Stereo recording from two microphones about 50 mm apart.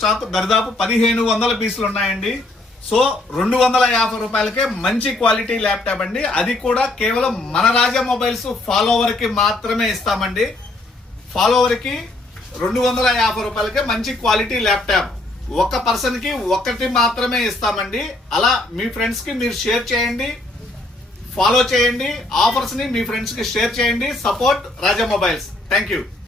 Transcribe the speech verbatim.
శాతం దరిదాపు పదిహేను వందల పీసులు ఉన్నాయండి. సో రెండు వందల యాభై రూపాయలకే మంచి క్వాలిటీ ల్యాప్టాప్ అండి. అది కూడా కేవలం మన రాజా మొబైల్స్ ఫాలోవర్ కి మాత్రమే ఇస్తామండి. ఫాలోవర్ కి రెండు వందల యాభై రూపాయలకే మంచి క్వాలిటీ ల్యాప్టాప్ ఒక పర్సన్ కి ఒకటి మాత్రమే ఇస్తామండి. అలా మీ ఫ్రెండ్స్ కి మీరు షేర్ చేయండి, ఫాలో చేయండి, ఆఫర్స్ ని మీ ఫ్రెండ్స్ కి షేర్ చేయండి. Support Raja mobiles. Thank you.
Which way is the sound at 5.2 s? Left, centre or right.
Left.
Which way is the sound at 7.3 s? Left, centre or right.
Centre.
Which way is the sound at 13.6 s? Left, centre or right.
Centre.